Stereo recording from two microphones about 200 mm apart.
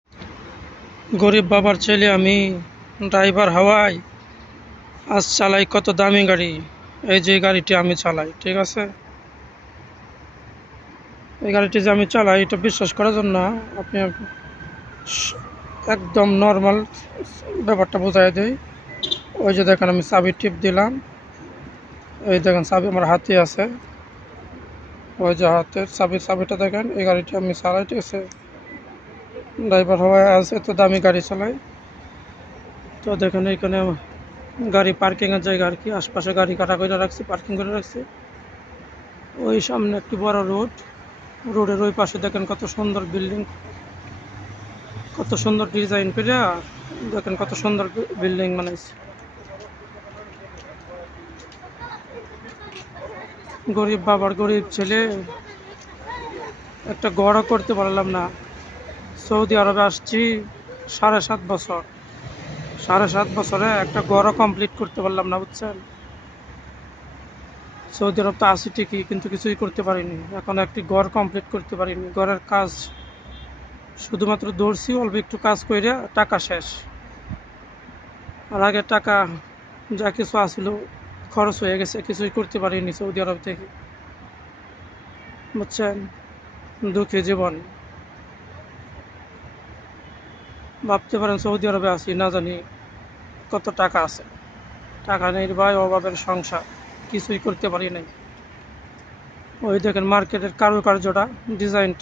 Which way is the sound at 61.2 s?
20° left (ahead or behind).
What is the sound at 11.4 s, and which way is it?
Speech, centre (ahead or behind).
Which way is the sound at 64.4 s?
15° left (ahead or behind).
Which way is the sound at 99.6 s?
15° left (ahead or behind).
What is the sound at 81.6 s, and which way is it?
Speech, 20° left (ahead or behind).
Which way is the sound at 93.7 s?
20° left (ahead or behind).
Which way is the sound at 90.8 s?
20° left (ahead or behind).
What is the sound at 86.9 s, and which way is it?
Speech, 20° left (ahead or behind).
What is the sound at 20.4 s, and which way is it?
Speech, 10° left (ahead or behind).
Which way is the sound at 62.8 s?
15° left (ahead or behind).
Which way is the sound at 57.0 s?
15° left (ahead or behind).